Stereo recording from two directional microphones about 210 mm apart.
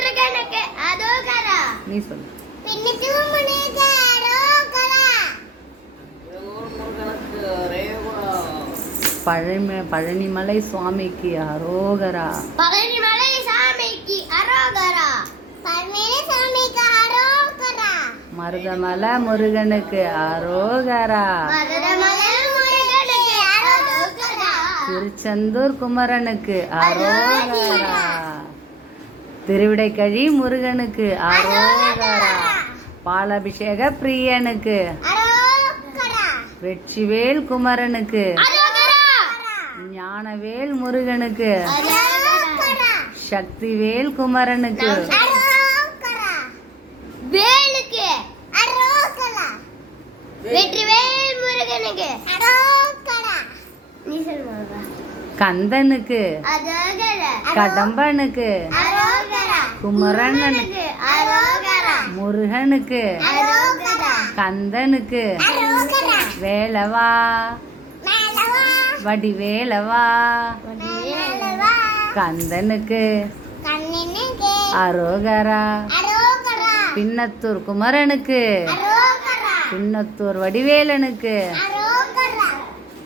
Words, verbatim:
நீ சொல்லு. பழனி பழனிமலை சுவாமிக்கு அரோகரா. பழனிமலை சாமிக்கு அரோகரா. பழனிமலை சாமிக்கு அரோகரா. மருதமலை முருகனுக்கு அரோகரா. மருதமலை முருகனுக்கு அரோகரா. திருச்செந்தூர் குமரனுக்கு அரோகரா. திருவிடைக்கழி முருகனுக்கு அரோகரா. பாலாபிஷேக பிரியனுக்கு அரோகரா. வெற்றிவேல் குமரனுக்கு அரோகரா. ஞானவேல் முருகனுக்கு அரோகரா. சக்திவேல் குமரனுக்கு அரோகரா. வேலுக்கு அரோகரா. வெற்றிவேல் முருகனுக்கு அரோகரா. நீ சொல்லுவா. கந்தனுக்கு அரோகரா. கடம்பனுக்கு அரோகரா. குமரனுக்கு அரோகரா. முருகனுக்கு அரோகரா. கந்தனுக்கு அரோகரா. வேலவா வடிவேலவா. கந்தனுக்கு அரோகரா. பின்னத்தூர் குமரனுக்கு, பின்னத்தூர் வடிவேலனுக்கு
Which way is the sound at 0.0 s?
5° right (ahead or behind).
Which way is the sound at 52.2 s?
30° left (ahead or behind).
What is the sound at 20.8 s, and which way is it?
A woman's voice, 10° right (ahead or behind).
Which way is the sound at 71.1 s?
10° left (ahead or behind).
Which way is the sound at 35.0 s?
15° left (ahead or behind).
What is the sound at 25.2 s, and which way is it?
A woman's voice, 10° right (ahead or behind).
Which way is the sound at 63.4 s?
15° left (ahead or behind).